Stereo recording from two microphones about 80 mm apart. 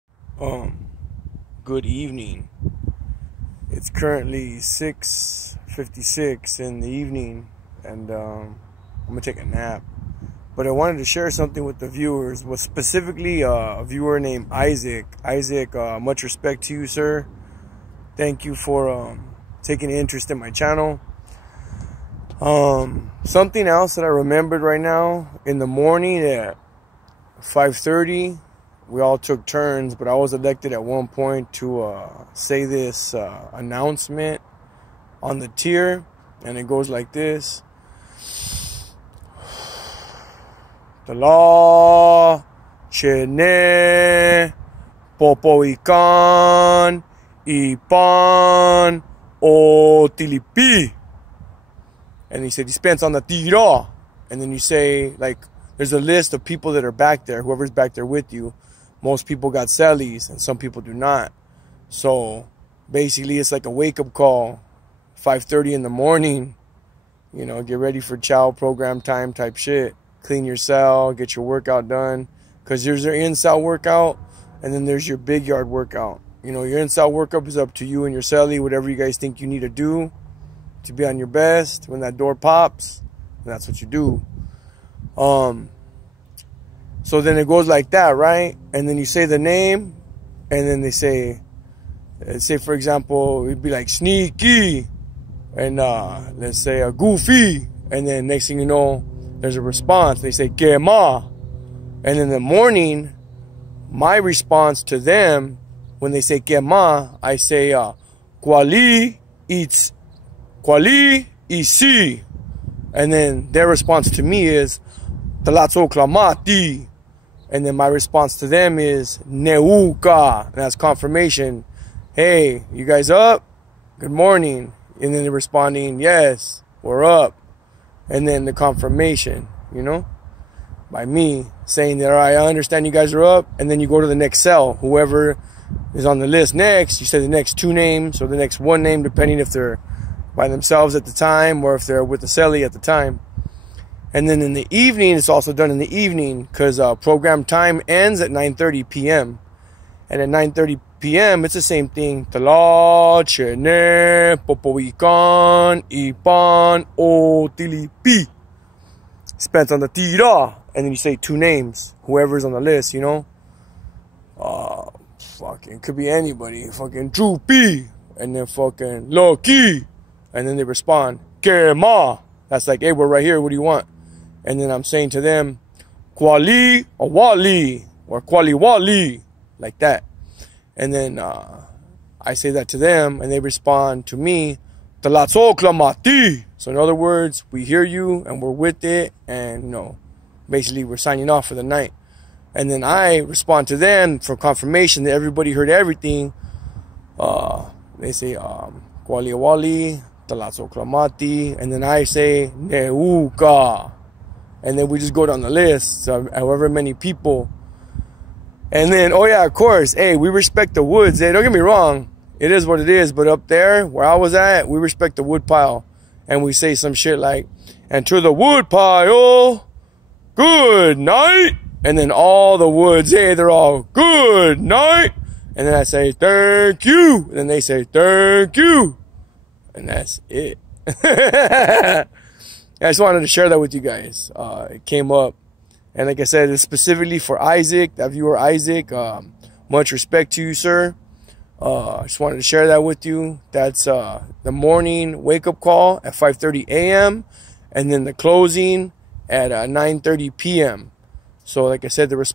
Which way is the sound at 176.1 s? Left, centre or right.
Right.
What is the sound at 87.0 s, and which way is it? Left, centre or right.
Speech, right.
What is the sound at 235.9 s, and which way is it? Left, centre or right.
Speech, right.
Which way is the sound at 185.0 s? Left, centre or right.
Right.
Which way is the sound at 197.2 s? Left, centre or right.
Right.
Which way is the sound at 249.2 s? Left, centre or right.
Right.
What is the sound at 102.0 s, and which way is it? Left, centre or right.
Speech, right.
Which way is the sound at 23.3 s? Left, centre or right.
Right.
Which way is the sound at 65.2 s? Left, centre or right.
Right.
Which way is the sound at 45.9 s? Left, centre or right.
Right.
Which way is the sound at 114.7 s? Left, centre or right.
Right.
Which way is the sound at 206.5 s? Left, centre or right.
Right.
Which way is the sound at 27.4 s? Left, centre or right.
Right.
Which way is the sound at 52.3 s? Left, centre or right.
Right.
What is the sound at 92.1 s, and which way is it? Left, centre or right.
Speech, right.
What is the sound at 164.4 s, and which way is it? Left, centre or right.
Speech, right.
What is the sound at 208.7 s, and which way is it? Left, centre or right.
Speech, right.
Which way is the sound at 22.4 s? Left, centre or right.
Right.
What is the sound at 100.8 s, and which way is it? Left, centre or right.
Speech, right.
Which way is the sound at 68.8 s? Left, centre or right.
Right.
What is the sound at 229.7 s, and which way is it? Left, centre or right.
Speech, right.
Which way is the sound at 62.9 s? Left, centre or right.
Right.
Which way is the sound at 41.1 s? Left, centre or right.
Right.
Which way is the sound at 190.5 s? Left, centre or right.
Right.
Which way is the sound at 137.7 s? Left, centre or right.
Right.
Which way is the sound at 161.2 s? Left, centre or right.
Right.